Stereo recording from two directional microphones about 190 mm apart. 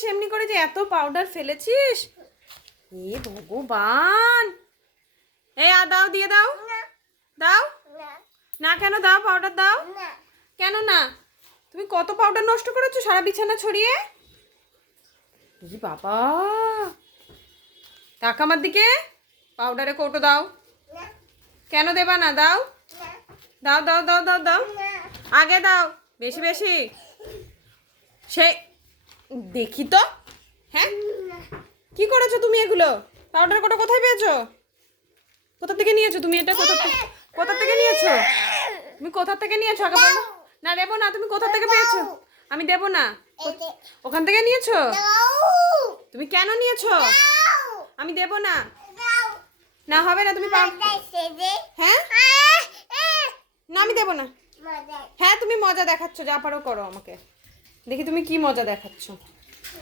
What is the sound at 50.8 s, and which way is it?
A child's voice, 5° left (ahead or behind).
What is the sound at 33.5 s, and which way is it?
Speech, 45° right (ahead or behind).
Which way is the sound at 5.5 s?
15° right (ahead or behind).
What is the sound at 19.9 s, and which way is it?
A child's voice, 10° right (ahead or behind).